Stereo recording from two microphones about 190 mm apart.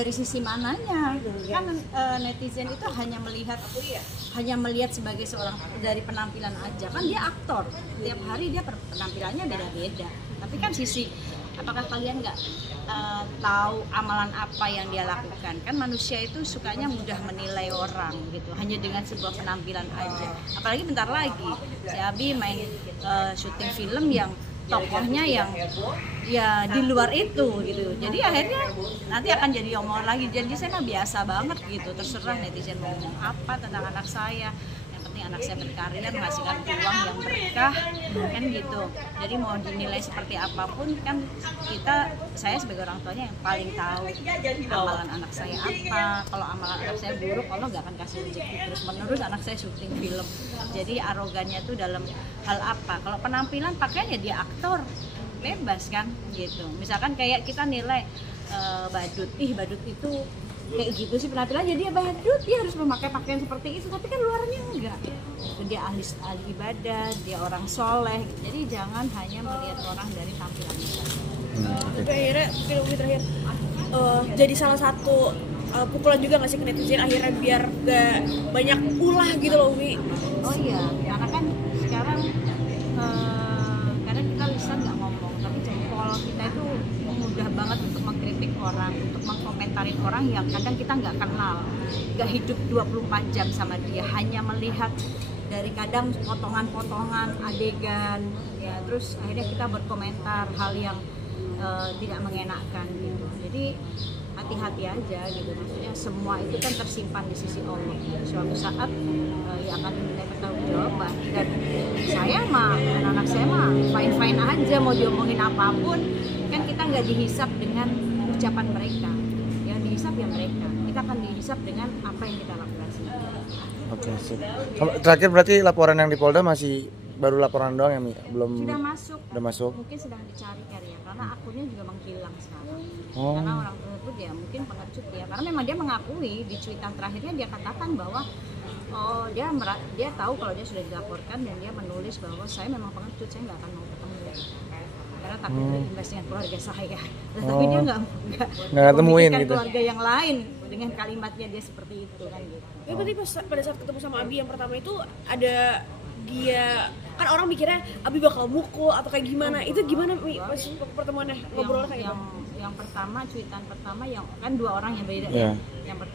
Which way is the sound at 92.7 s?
15° right (ahead or behind).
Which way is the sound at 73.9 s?
45° left (ahead or behind).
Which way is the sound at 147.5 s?
20° right (ahead or behind).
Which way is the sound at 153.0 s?
45° left (ahead or behind).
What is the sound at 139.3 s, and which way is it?
Speech, 15° right (ahead or behind).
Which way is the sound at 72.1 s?
45° left (ahead or behind).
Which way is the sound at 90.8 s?
15° right (ahead or behind).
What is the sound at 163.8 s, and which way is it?
Speech, 20° right (ahead or behind).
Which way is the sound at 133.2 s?
30° right (ahead or behind).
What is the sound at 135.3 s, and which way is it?
Speech, 15° right (ahead or behind).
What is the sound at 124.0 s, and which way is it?
A man's voice, 20° right (ahead or behind).